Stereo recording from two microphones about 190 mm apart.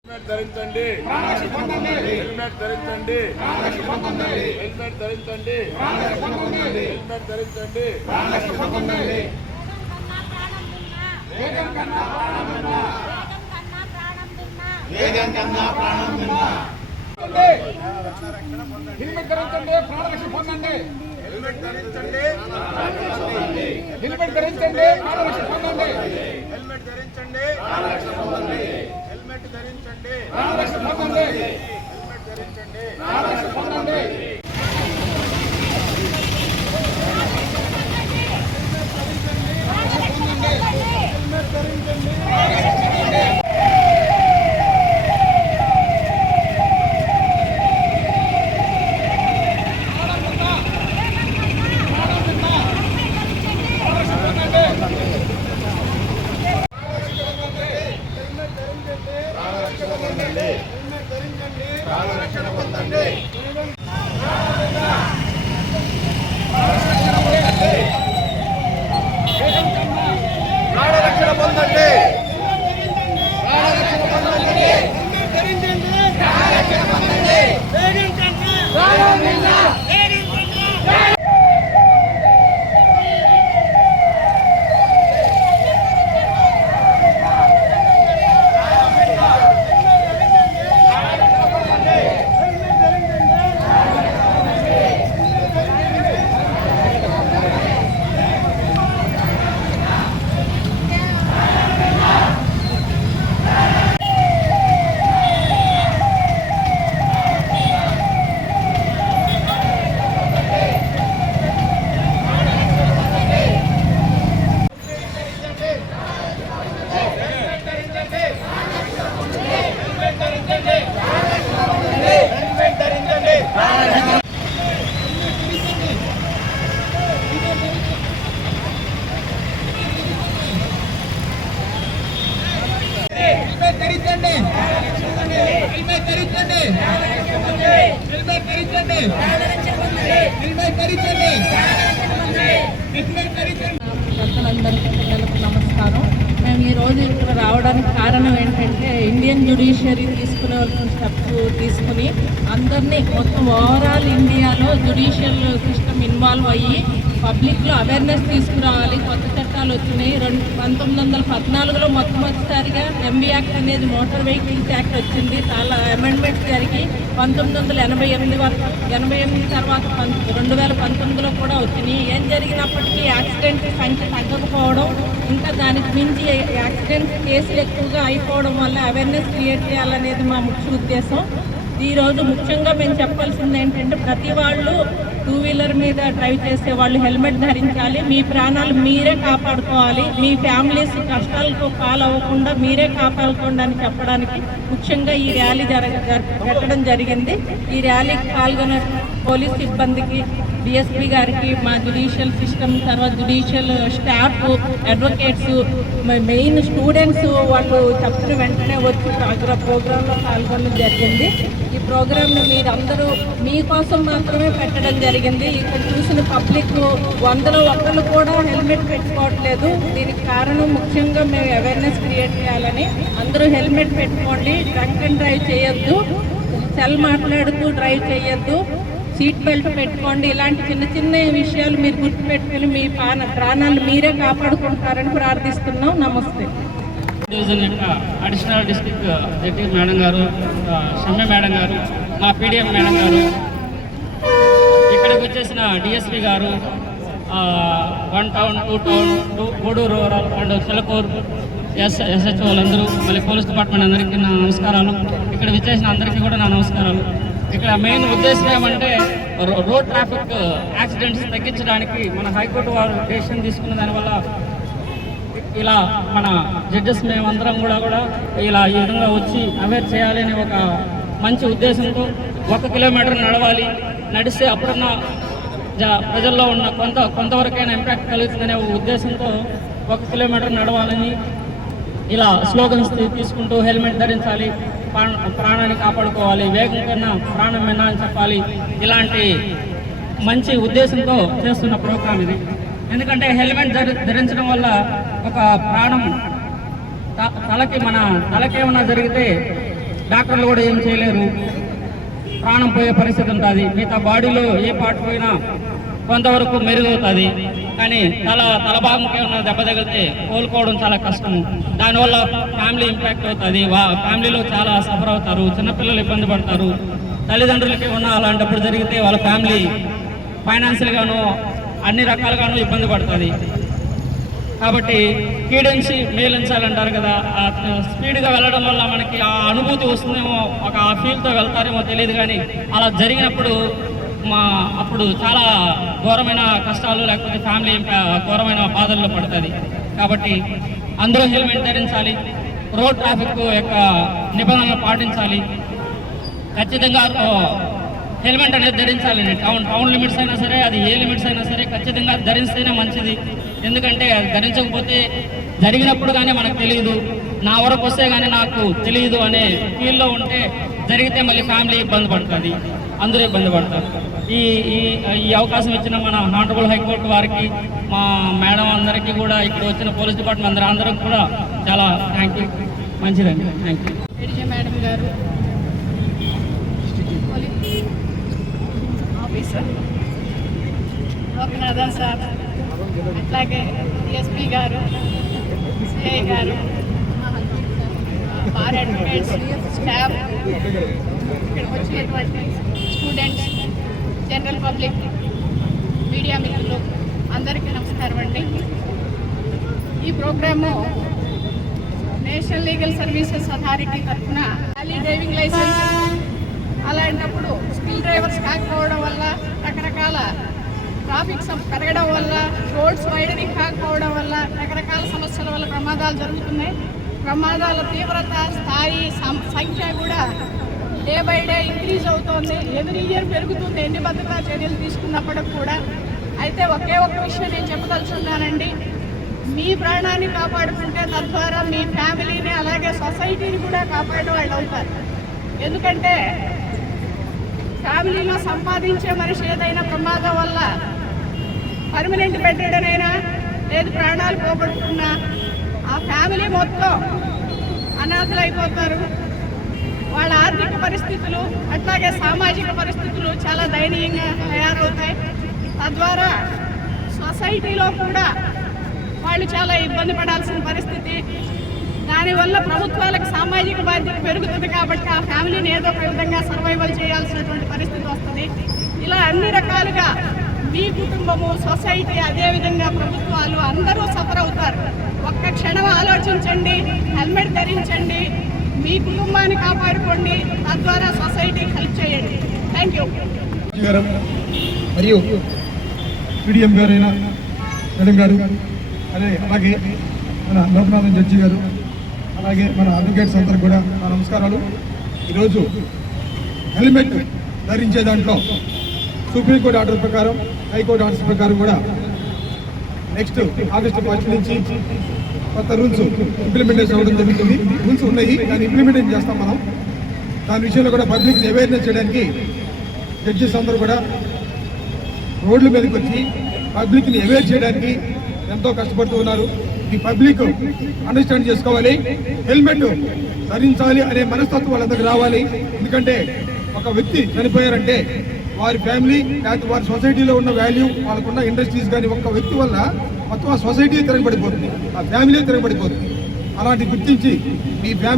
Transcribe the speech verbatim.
Helmet ధరించండి, helmet ధరించండి, helmet ధరించండి, హెల్మెట్ ధరించండి. వేగం కన్నా ప్రాణం విన్నా, వేగం కన్నా ప్రాణం విన్నా. హెల్మెట్ ధరించండి, ప్రాణరక్షణ పొందండి. హెల్మెట్ ధరించండి, హెల్మెట్ ధరించండి, ప్రాణరక్షణ పొందండి. హెల్మెట్ ధరించండి, ప్రాణరక్షణ పొందండి. హెల్మెట్ ధరించండి, ప్రాణరక్షణ పొందండి. హెల్మెట్ ధరించండి, ప్రాణరక్షణ పొందండి. హెల్మెట్ ధరించండి. ప్రాణరక్షణ పొందండి. ప్రాణరక్షణ పొందండి. ప్రాణరక్షణ పొందండి. ప్రాణరక్షణ పొందండి. భక్తులందరికీ పిల్లలకు నమస్కారం. మేము ఈరోజు ఇక్కడ రావడానికి కారణం ఏంటంటే ఇండియన్ జ్యుడిషియరీ తీసుకునేవలసిన స్టెప్స్ తీసుకుని అందరినీ మొత్తం ఓవరాల్ ఇండియాలో జ్యుడిషియల్ సిస్టమ్ ఇన్వాల్వ్ అయ్యి పబ్లిక్లో అవేర్నెస్ తీసుకురావాలి. కొత్త చట్టాలు వచ్చినాయి. రెండు పంతొమ్మిది వందల పద్నాలుగులో మొట్టమొదటిసారిగా ఎంబీ యాక్ట్ అనేది మోటార్ వెహికల్స్ యాక్ట్ వచ్చింది. చాలా అమెండ్మెంట్స్ జరిగి పంతొమ్మిది వందల ఎనభై ఎనిమిది వరకు ఎనభై ఎనిమిది తర్వాత రెండు వేల పంతొమ్మిదిలో కూడా వచ్చినాయి. ఏం జరిగినప్పటికీ యాక్సిడెంట్ సంఖ్య తగ్గకపోవడం, ఇంకా దానికి మించి యాక్సిడెంట్ కేసులు ఎక్కువగా అయిపోవడం వల్ల అవేర్నెస్ క్రియేట్ చేయాలనేది మా ముఖ్య ఉద్దేశం. ఈరోజు ముఖ్యంగా మేము చెప్పాల్సింది ఏంటంటే ప్రతి వాళ్ళు టూ వీలర్ మీద డ్రైవ్ చేసే వాళ్ళు హెల్మెట్ ధరించాలి. మీ ప్రాణాలు మీరే కాపాడుకోవాలి. మీ ఫ్యామిలీస్ కష్టాలకు పాలవ్వకుండా మీరే కాపాడుకోండి అని చెప్పడానికి ముఖ్యంగా ఈ ర్యాలీ జరగ పెట్టడం జరిగింది. ఈ ర్యాలీకి పాల్గొన్న పోలీస్ సిబ్బందికి, డిఎస్పీ గారికి, మా జ్యుడిషియల్ సిస్టమ్, తర్వాత judicial staff, advocates, main students వాళ్ళు చెప్పిన వెంటనే వచ్చి ప్రోగ్రాంలో పాల్గొనడం జరిగింది. ఈ ప్రోగ్రామ్ని మీరందరూ మీకోసం మాత్రమే పెట్టడం జరిగింది. ఇక్కడ చూసిన పబ్లిక్ వందలో ఒక్కరు కూడా హెల్మెట్ పెట్టుకోవట్లేదు. దీనికి కారణం ముఖ్యంగా మేము అవేర్నెస్ క్రియేట్ చేయాలని. అందరూ హెల్మెట్ పెట్టుకోండి, డ్రంక్ అండ్ డ్రైవ్ చేయొద్దు, సెల్ మాట్లాడుతూ డ్రైవ్ చేయొద్దు, సీట్ బెల్ట్ పెట్టుకోండి. ఇలాంటి చిన్న చిన్న విషయాలు మీరు గుర్తుపెట్టుకుని మీ ప్రాణ ప్రాణాలు మీరే కాపాడుకుంటారని ప్రార్థిస్తున్నాం. నమస్తే. డివిజన్ యొక్క అడిషనల్ డిస్ట్రిక్ట్ జడ్జి మేడం గారు, షమ్య మేడం గారు, మా పీడిఎం మేడం గారు, ఇక్కడికి వచ్చేసిన డిఎస్పీ గారు, one town, two town, two Gudur rural and Chilakuru yes SH వాళ్ళందరూ, మళ్ళీ పోలీస్ డిపార్ట్మెంట్ అందరికీ నా నమస్కారాలు. ఇక్కడ వచ్చేసిన అందరికీ కూడా నా నమస్కారాలు. ఇక్కడ మెయిన్ ఉద్దేశం ఏమంటే రోడ్ ట్రాఫిక్ యాక్సిడెంట్స్ తగ్గించడానికి మన హైకోర్టు వారు డెసిషన్ తీసుకున్న దానివల్ల ఇలా మన జడ్జెస్ మేమందరం కూడా కూడా ఇలా ఈ విధంగా వచ్చి అవేర్ చేయాలి అనే ఒక మంచి ఉద్దేశంతో ఒక కిలోమీటర్ నడవాలి, నడిస్తే అప్పుడన్నా ప్రజల్లో ఉన్న కొంత కొంతవరకైనా ఇంపాక్ట్ కలుగుతుందనే ఉద్దేశంతో ఒక కిలోమీటర్ నడవాలని ఇలా స్లోగన్స్ తీసుకుంటూ హెల్మెట్ ధరించాలి, ప్రాణాన్ని కాపాడుకోవాలి, వేగం కన్నా ప్రాణం విన్నా అని చెప్పాలి, ఇలాంటి మంచి ఉద్దేశంతో చేస్తున్న ప్రోగ్రాం ఇది. ఎందుకంటే హెల్మెట్ ధరించడం వల్ల ఒక ప్రాణం తలకి మన తలకేమన్నా జరిగితే డాక్టర్లు కూడా ఏం చేయలేరు, ప్రాణం పోయే పరిస్థితి ఉంటుంది. మిగతా బాడీలో ఏ పార్ట్ పోయినా కొంతవరకు మెరుగవుతుంది, కానీ తల తల భాగంకి ఏమన్నా దెబ్బ తగిలితే కోలుకోవడం చాలా కష్టము. దానివల్ల ఫ్యామిలీ ఇంపాక్ట్ అవుతుంది, వా ఫ్యామిలీలో చాలా సఫర్ అవుతారు, చిన్నపిల్లలు ఇబ్బంది పడతారు. తల్లిదండ్రులకి ఉన్న అలాంటప్పుడు జరిగితే వాళ్ళ ఫ్యామిలీ ఫైనాన్షియల్గాను అన్ని రకాలుగాను ఇబ్బంది పడుతుంది. కాబట్టి కీడించి మేలించాలంటారు కదా, స్పీడ్గా వెళ్ళడం వల్ల మనకి ఆ అనుభూతి వస్తుందేమో, ఒక ఆ ఫీల్తో వెళ్తారేమో తెలియదు, కానీ అలా జరిగినప్పుడు మా అప్పుడు చాలా ఘోరమైన కష్టాలు లేకపోతే ఫ్యామిలీ ఘోరమైన బాధల్లో పడుతుంది. కాబట్టి అందరూ హెల్మెట్ ధరించాలి, రోడ్ ట్రాఫిక్ యొక్క నిబంధనలు పాటించాలి, ఖచ్చితంగా హెల్మెట్ అనేది ధరించాలి. టౌన్ టౌన్ లిమిట్స్ అయినా సరే, అది ఏ లిమిట్స్ అయినా సరే ఖచ్చితంగా ధరిస్తేనే మంచిది. ఎందుకంటే అది ధరించకపోతే జరిగినప్పుడు కానీ మనకు తెలియదు, నా వరకు వస్తే కానీ నాకు తెలియదు అనే ఫీల్లో ఉంటే జరిగితే మళ్ళీ ఫ్యామిలీ ఇబ్బంది పడుతుంది, అందరూ ఇబ్బంది పడతారు. ఈ ఈ అవకాశం ఇచ్చిన మన హానరబుల్ హైకోర్టు వారికి, మా మేడం అందరికీ కూడా, ఇక్కడ వచ్చిన పోలీస్ డిపార్ట్మెంట్ అందరూ అందరికి కూడా చాలా థ్యాంక్ యూ. మంచిదండి, థ్యాంక్ యూ. మేడం గారు, ఆఫీసర్ లోకనాథన్ సార్, అట్లాగే ఎస్పీ గారు, సిఐ గారు, బార్ అడ్వకేట్స్, స్టాఫ్, ఇక్కడికి వచ్చినటువంటి స్టూడెంట్స్, జనరల్ పబ్లిక్, మీడియా మిత్రులు అందరికీ నమస్కారం అండి. ఈ programme national legal services authority తరఫున ఖాళీ డ్రైవింగ్ లైసెన్స్, అలాంటప్పుడు స్కిల్ డ్రైవర్స్ కాకపోవడం వల్ల, రకరకాల ట్రాఫిక్ పెరగడం వల్ల, రోడ్స్ వైడనింగ్ కాకపోవడం వల్ల, రకరకాల సమస్యల వల్ల ప్రమాదాలు జరుగుతున్నాయి. ప్రమాదాల తీవ్రత, స్థాయి, సంఖ్య కూడా డే బై డే ఇంక్రీజ్ అవుతోంది, ఎవ్రీ ఇయర్ పెరుగుతుంది ఎన్ని భద్రతా చర్యలు తీసుకున్నప్పటికి కూడా. అయితే ఒకే ఒక విషయం నేను చెప్పదలుచున్నానండి, మీ ప్రాణాన్ని కాపాడుకుంటే తద్వారా మీ ఫ్యామిలీని అలాగే సొసైటీని కూడా కాపాడే వాళ్ళు అవుతారు. ఎందుకంటే ఫ్యామిలీలో సంపాదించే మనిషి ఏదైనా ప్రమాదం వల్ల పర్మనెంట్ బెడ్డైనా లేదు ప్రాణాలు పోగొట్టుకున్నా ఆ ఫ్యామిలీ మొత్తం అనాథలు అయిపోతారు. వాళ్ళ ఆర్థిక పరిస్థితులు అట్లాగే సామాజిక పరిస్థితులు చాలా దయనీయంగా తయారవుతాయి. తద్వారా సొసైటీలో కూడా వాళ్ళు చాలా ఇబ్బంది పడాల్సిన పరిస్థితి. దానివల్ల ప్రభుత్వాలకు సామాజిక బాధ్యత పెరుగుతుంది కాబట్టి ఆ ఫ్యామిలీని ఏదో ఒక విధంగా సర్వైవల్ చేయాల్సినటువంటి పరిస్థితి వస్తుంది. ఇలా అన్ని రకాలుగా మీ కుటుంబము, సొసైటీ, అదేవిధంగా ప్రభుత్వాలు అందరూ సఫర్ అవుతారు. ఒక్క క్షణం ఆలోచించండి, హెల్మెట్ ధరించండి, మీ కుటుంబాన్ని కాపాడుకోండి, తద్వారా సొసైటీకి హెల్ప్ చేయండి. Thank you. మరియు పీడిఎం గారైన మేడం గారు, అదే అలాగే మన లోకనాథన్ జడ్జి గారు, అలాగే మన అడ్వకేట్స్ అందరికి కూడా నా నమస్కారాలు. ఈరోజు హెల్మెట్ ధరించే దాంట్లో సుప్రీంకోర్టు ఆర్డర్ ప్రకారం, హైకోర్టు ఆర్డర్స్ ప్రకారం కూడా నెక్స్ట్ ఆగస్టు ఫస్ట్ నుంచి కొత్త రూల్స్ ఇంప్లిమెంటేషన్ అవ్వడం జరుగుతుంది. రూల్స్ ఉన్నాయి, దాన్ని ఇంప్లిమెంటేషన్ చేస్తాం మనం. దాని విషయంలో కూడా పబ్లిక్ అవేర్నెస్ చేయడానికి జడ్జెస్ అందరూ కూడా రోడ్ల మీదకి వచ్చి పబ్లిక్ని అవేర్ చేయడానికి ఎంతో కష్టపడుతూ ఉన్నారు. ఈ పబ్లిక్ అండర్స్టాండ్ చేసుకోవాలి, హెల్మెట్ ధరించాలి అనే మనస్తత్వం వాళ్ళందరికీ రావాలి. ఎందుకంటే ఒక వ్యక్తి చనిపోయారంటే వారి ఫ్యామిలీ లేకపోతే వారి సొసైటీలో ఉన్న వాల్యూ, వాళ్ళకున్న ఇండస్ట్రీస్ కానీ ఒక్క వ్యక్తి వల్ల మొత్తం ఆ సొసైటీ తిరగబడిపోతుంది, ఆ ఫ్యామిలీ తిరగబడిపోతుంది. అలాంటి గుర్తించి మీ ఫ్యామిలీ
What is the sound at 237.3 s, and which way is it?
A man's voice, 40° right (ahead or behind).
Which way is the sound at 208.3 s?
60° right (ahead or behind).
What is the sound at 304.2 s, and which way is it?
A man's voice, 50° right (ahead or behind).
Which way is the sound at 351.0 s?
45° right (ahead or behind).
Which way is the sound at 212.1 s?
65° right (ahead or behind).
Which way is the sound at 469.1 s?
50° right (ahead or behind).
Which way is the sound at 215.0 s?
60° right (ahead or behind).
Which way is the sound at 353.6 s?
45° right (ahead or behind).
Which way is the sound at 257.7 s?
50° right (ahead or behind).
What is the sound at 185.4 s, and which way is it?
A man's voice, 70° right (ahead or behind).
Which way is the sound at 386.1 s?
45° right (ahead or behind).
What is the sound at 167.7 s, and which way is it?
Speech, 80° right.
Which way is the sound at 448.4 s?
45° right (ahead or behind).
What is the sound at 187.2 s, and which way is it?
Speech, 70° right (ahead or behind).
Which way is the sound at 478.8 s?
50° right (ahead or behind).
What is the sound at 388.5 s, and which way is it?
Speech, 40° right (ahead or behind).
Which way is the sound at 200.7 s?
75° right (ahead or behind).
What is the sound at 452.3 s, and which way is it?
Speech, 45° right (ahead or behind).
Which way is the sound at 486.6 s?
60° right (ahead or behind).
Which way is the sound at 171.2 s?
85° right.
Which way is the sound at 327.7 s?
40° right (ahead or behind).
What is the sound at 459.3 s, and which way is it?
Speech, 50° right (ahead or behind).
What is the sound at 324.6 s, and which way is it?
A man's voice, 40° right (ahead or behind).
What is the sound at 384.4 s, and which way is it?
Speech, 40° right (ahead or behind).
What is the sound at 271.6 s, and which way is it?
A man's voice, 50° right (ahead or behind).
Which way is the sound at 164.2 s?
75° right (ahead or behind).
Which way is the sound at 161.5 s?
70° right (ahead or behind).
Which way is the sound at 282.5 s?
55° right (ahead or behind).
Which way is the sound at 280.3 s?
30° right (ahead or behind).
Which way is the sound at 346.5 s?
45° right (ahead or behind).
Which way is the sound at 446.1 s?
50° right (ahead or behind).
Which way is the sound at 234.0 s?
60° right (ahead or behind).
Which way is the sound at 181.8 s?
70° right (ahead or behind).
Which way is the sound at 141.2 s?
65° right (ahead or behind).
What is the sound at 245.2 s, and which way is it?
A man's voice, 40° right (ahead or behind).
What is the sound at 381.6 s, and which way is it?
Speech, 40° right (ahead or behind).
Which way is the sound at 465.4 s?
50° right (ahead or behind).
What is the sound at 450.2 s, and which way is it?
Speech, 45° right (ahead or behind).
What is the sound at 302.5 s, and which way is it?
Speech, 45° right (ahead or behind).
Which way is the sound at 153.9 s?
65° right (ahead or behind).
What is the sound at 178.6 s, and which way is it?
A man's voice, 70° right (ahead or behind).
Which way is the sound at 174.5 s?
75° right (ahead or behind).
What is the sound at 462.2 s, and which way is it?
Speech, 50° right (ahead or behind).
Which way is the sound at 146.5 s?
70° right (ahead or behind).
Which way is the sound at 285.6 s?
50° right (ahead or behind).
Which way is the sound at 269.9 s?
55° right (ahead or behind).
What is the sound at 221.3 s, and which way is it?
A woman's voice, 60° right (ahead or behind).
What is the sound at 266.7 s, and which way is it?
A man's voice, 50° right (ahead or behind).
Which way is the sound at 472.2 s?
50° right (ahead or behind).